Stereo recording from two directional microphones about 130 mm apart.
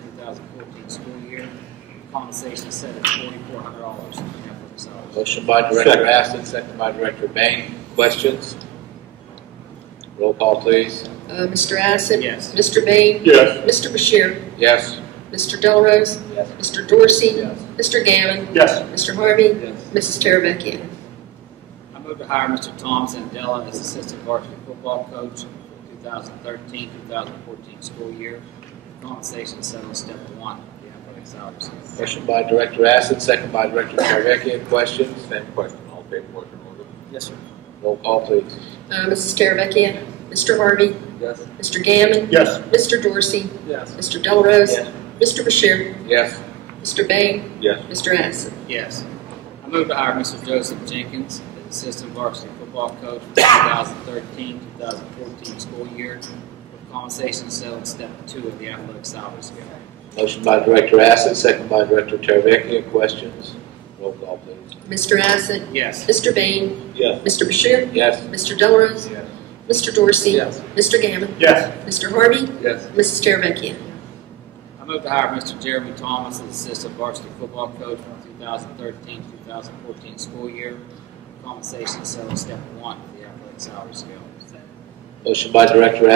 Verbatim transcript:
twenty fourteen school year. Compensation is set at forty-four hundred dollars. Motion by Director Aston, second by Director Bain. Questions? Roll call, please. Uh, Mister Addison? Yes. Mister Bain? Yes. Mister Bashir? Yes. Mister Delarose? Yes. Mister Dorsey? Yes. Mister Gammon? Yes. Mister Harvey? Yes. Missus Teravecchia? I move to hire Mister Tom Zandella as assistant varsity football coach for twenty thirteen twenty fourteen school year. Compensation set on step one of the athletic salaries. Motion by Director Aston, second by Director Teravecchia. Questions? Same question. All paperwork in order. Yes, sir. Roll call, please. Uh, Missus Teravecchia? Mister Harvey? Yes. Mister Gammon? Yes. Mister Dorsey? Yes. Mister Delarose? Yes. Mister Bashir? Yes. Mister Bain? Yes. Mister Addison? Yes. I move to hire Mister Joseph Jenkins as assistant varsity football coach for twenty thirteen twenty fourteen school year. Compensation set on step two of the athletic salary scale. Motion by Director Aston, second by Director Teravecchia. Questions? Roll call, please. Mister Aston? Yes. Mister Bain? Yes. Mister Bashir? Yes. Mister Delarose? Yes. Mister Dorsey? Yes. Mister Gammon? Yes. Mister Harvey? Yes. Missus Teravecchia? I move to hire Mister Jeremy Thomas as assistant varsity football coach for twenty thirteen twenty fourteen school year. Compensation set on step one of the athletic salary scale. Motion by Director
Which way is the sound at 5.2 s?
15° left (ahead or behind).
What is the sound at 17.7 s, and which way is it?
Speech, 15° left (ahead or behind).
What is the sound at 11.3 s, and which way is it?
Speech, 15° left (ahead or behind).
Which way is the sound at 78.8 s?
20° left (ahead or behind).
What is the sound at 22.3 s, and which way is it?
Speech, 25° left (ahead or behind).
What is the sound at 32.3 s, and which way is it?
Speech, 15° left (ahead or behind).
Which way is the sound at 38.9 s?
15° left (ahead or behind).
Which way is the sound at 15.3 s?
15° left (ahead or behind).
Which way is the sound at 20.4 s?
15° left (ahead or behind).